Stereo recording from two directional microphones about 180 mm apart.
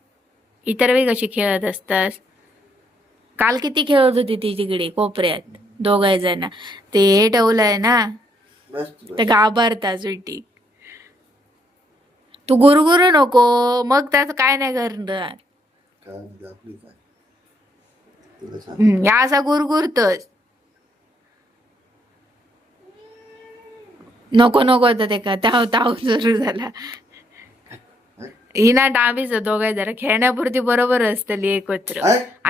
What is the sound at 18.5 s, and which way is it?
Speech, 15° right (ahead or behind).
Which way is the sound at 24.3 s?
30° right (ahead or behind).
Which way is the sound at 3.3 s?
15° right (ahead or behind).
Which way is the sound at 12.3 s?
35° right (ahead or behind).